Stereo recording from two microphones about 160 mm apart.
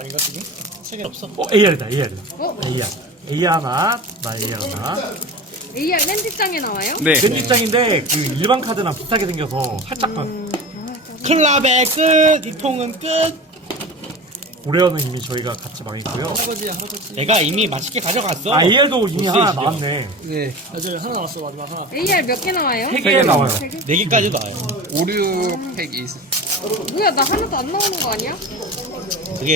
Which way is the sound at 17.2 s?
40° right (ahead or behind).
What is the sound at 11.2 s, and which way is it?
Speech, 45° right (ahead or behind).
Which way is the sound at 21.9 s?
70° left (ahead or behind).